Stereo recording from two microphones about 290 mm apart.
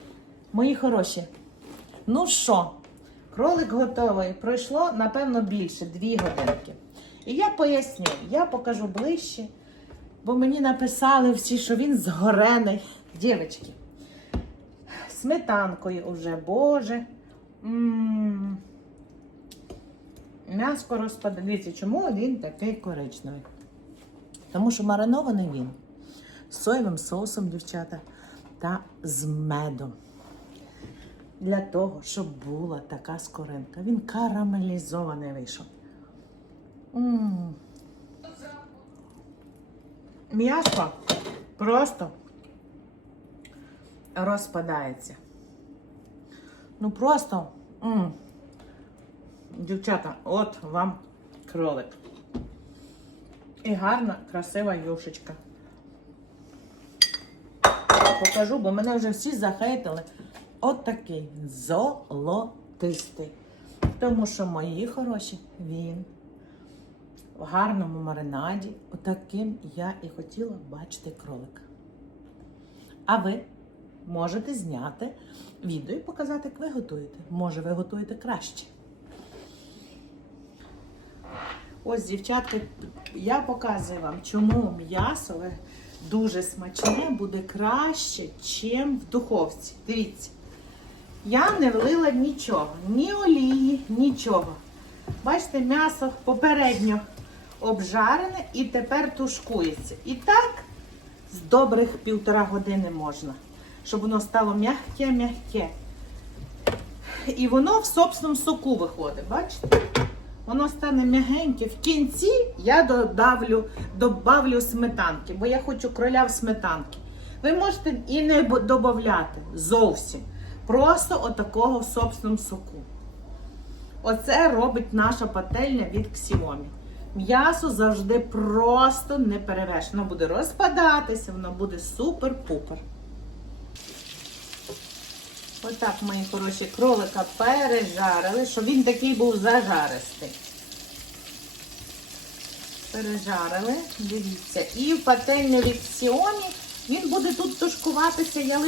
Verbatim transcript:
Мої хороші, ну що, кролик готовий. Пройшло, напевно, більше, дві годинки. І я поясню, я покажу ближче, бо мені написали всі, що він згорений. Дівчатки, сметанкою вже, боже. М-м-м. М'яско розпадає. Дивіться, чому він такий коричневий? Тому що маринований він з соєвим соусом, дівчата, та з медом. Для того, щоб була така скоринка. Він карамелізований вийшов. М-м-м. М'ясо просто розпадається. Ну просто, м-м. Дівчата, от вам кролик. І гарна, красива юшечка. Покажу, бо мене вже всі захейтили. От такий золотистий. Тому що мої хороші, він в гарному маринаді. Отаким я і хотіла бачити кролика. А ви можете зняти відео і показати, як ви готуєте. Може, ви готуєте краще. Ось, дівчатки, я показую вам, чому м'ясо дуже смачне буде краще, ніж в духовці. Дивіться, я не влила нічого, ні олії, нічого. Бачите, м'ясо попередньо обжарене і тепер тушкується. І так з добрих півтора години можна, щоб воно стало м'яке-м'яке. І воно в собственному соку виходить, бачите? Воно стане м'ягеньке. В кінці я додавлю, добавлю сметанки, бо я хочу кроля в сметанки. Ви можете і не додавати зовсім. Просто отакого в собственному соку. Оце робить наша пательня від Xiaomi. М'ясо завжди просто не перевершено. Воно буде розпадатися, воно буде супер-пупер. Отак, мої хороші, кролика пережарили, щоб він такий був зажаристий. Пережарили, дивіться. І в пательню від Xiaomi він буде тут тушкуватися. Я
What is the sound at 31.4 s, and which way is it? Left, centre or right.
Speech, centre.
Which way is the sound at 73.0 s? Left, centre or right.
Centre.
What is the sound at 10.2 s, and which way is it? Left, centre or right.
A woman's voice, centre.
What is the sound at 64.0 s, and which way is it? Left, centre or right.
A woman's voice, centre.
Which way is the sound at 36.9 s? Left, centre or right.
Centre.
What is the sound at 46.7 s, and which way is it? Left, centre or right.
A woman's voice, centre.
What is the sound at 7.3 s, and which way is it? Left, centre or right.
A woman's voice, centre.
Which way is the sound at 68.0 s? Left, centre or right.
Centre.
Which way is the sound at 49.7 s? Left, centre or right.
Centre.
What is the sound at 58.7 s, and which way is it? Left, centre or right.
Speech, centre.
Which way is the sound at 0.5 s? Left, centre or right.
Centre.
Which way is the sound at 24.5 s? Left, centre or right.
Centre.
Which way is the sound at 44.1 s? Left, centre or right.
Centre.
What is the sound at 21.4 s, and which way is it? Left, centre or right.
Speech, centre.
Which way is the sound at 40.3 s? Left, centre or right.
Centre.